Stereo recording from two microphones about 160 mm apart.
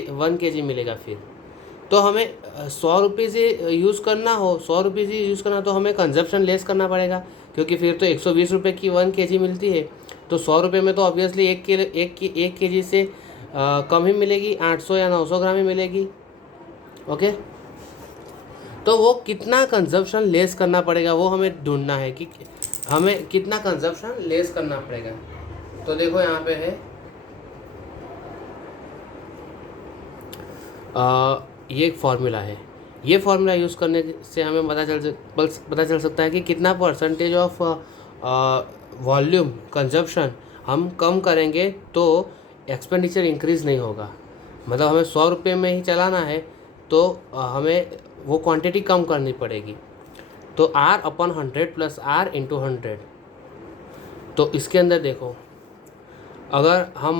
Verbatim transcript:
One के जी मिलेगा। फिर तो हमें सौ रुपीज़ ही यूज़ करना हो सौ रुपीज़ ही यूज़ करना तो हमें कंजप्शन लेस करना पड़ेगा, क्योंकि फिर तो एक सौ बीस रुपये की वन के जी मिलती है। तो सौ रुपये में तो ऑब्वियसली एक के एक की एक के जी से आ, कम ही मिलेगी, आठ सौ या नौ सौ ग्राम ही मिलेगी। ओके, तो वो कितना कंजप्शन लेस करना पड़ेगा वो हमें ढूंढना है कि हमें कितना कंजप्शन लेस करना पड़ेगा। तो देखो यहाँ पे है आ, ये एक फॉर्मूला है। ये फॉर्मूला यूज़ करने से हमें पता चल पता चल सकता है कि कितना परसेंटेज ऑफ वॉल्यूम कंजप्शन हम कम करेंगे तो एक्सपेंडिचर इंक्रीज़ नहीं होगा। मतलब हमें सौ रुपये में ही चलाना है तो हमें वो क्वांटिटी कम करनी पड़ेगी। तो are upon hundred plus are into hundred. तो इसके अंदर देखो, अगर हम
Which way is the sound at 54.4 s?
30° left (ahead or behind).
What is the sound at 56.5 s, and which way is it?
A man's voice, 35° left (ahead or behind).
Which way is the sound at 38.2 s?
40° left (ahead or behind).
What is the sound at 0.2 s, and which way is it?
A man's voice, 35° left (ahead or behind).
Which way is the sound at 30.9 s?
30° left (ahead or behind).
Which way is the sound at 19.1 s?
30° left (ahead or behind).